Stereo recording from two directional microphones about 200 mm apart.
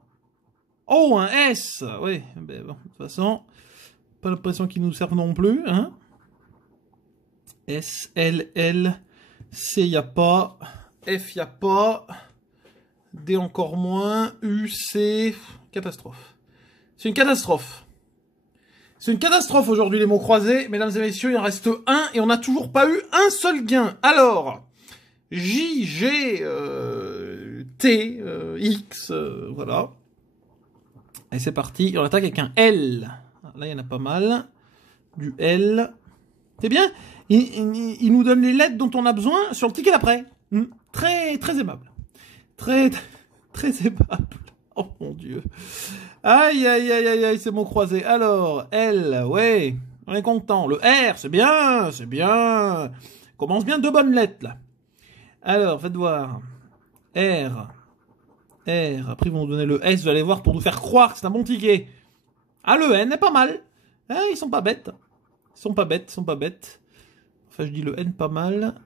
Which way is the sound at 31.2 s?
40° right (ahead or behind).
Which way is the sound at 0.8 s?
40° right (ahead or behind).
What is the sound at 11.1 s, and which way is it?
Speech, 5° right (ahead or behind).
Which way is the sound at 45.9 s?
35° right (ahead or behind).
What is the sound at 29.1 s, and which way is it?
Speech, 35° right (ahead or behind).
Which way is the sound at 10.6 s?
25° right (ahead or behind).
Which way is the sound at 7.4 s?
35° right (ahead or behind).